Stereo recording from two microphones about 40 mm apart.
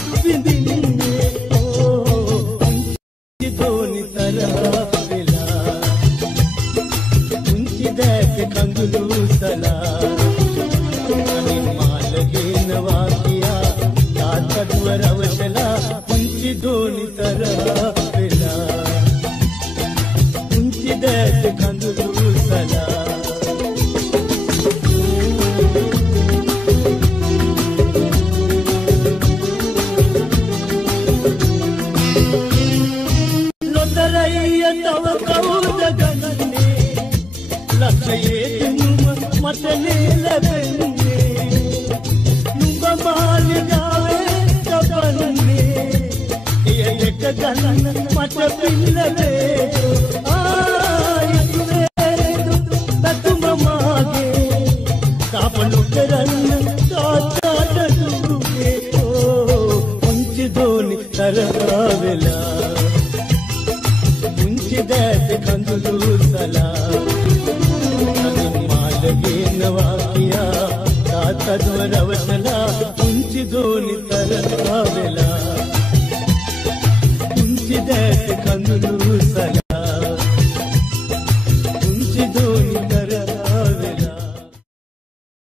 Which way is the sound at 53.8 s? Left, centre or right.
Right.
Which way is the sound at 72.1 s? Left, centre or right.
Centre.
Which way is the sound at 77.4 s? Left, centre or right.
Centre.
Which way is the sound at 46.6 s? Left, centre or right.
Centre.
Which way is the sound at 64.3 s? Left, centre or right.
Centre.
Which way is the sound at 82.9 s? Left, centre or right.
Centre.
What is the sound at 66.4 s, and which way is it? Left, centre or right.
Music, centre.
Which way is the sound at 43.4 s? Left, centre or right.
Right.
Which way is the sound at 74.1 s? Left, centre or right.
Centre.